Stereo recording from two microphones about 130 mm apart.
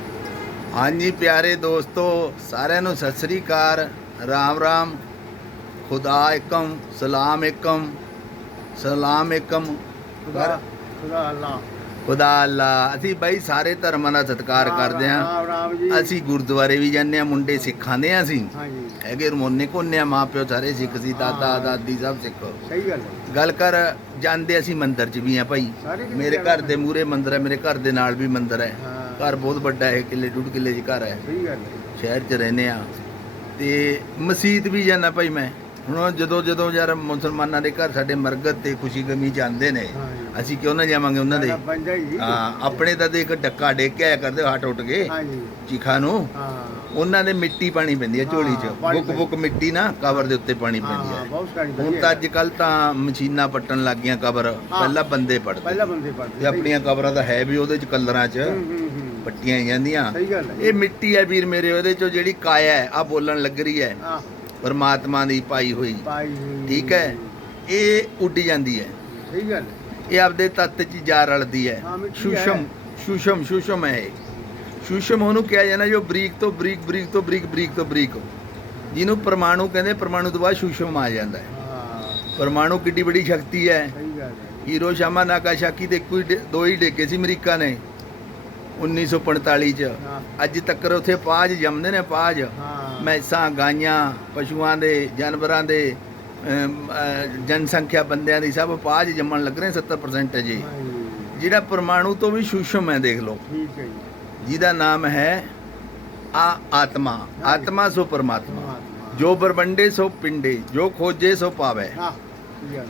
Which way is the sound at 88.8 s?
10° left (ahead or behind).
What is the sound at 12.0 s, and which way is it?
Speech, 15° left (ahead or behind).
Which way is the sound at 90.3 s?
10° left (ahead or behind).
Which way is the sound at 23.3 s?
10° left (ahead or behind).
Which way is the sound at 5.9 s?
5° left (ahead or behind).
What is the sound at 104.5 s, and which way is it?
Speech, 10° left (ahead or behind).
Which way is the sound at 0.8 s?
10° left (ahead or behind).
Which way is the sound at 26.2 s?
Centre (ahead or behind).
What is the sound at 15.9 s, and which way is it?
Speech, 10° left (ahead or behind).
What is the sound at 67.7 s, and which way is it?
Speech, 5° left (ahead or behind).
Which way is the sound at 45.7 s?
5° left (ahead or behind).